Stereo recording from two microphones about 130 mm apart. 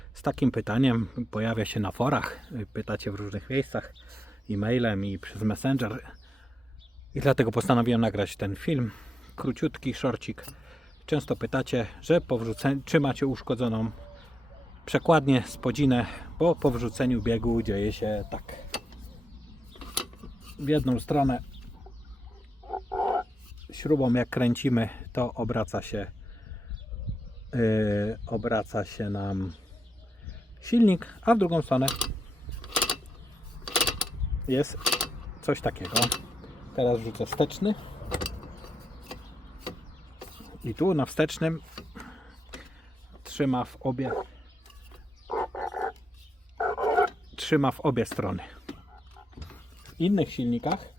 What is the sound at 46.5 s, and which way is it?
Wild animals, 20° left (ahead or behind).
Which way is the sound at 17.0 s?
10° left (ahead or behind).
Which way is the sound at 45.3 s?
10° left (ahead or behind).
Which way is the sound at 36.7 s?
50° left (ahead or behind).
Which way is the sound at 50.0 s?
45° left (ahead or behind).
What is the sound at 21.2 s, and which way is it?
Speech, 25° left (ahead or behind).